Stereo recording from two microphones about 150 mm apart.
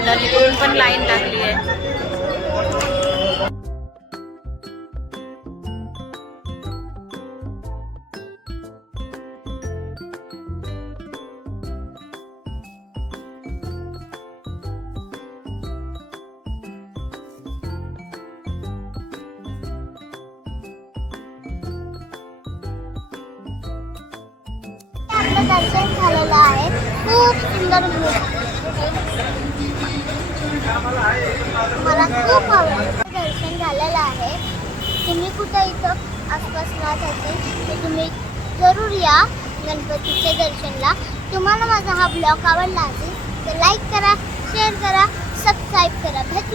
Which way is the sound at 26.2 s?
40° right (ahead or behind).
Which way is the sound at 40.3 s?
Centre (ahead or behind).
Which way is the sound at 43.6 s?
15° right (ahead or behind).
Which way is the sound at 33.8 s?
10° right (ahead or behind).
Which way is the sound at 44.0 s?
Centre (ahead or behind).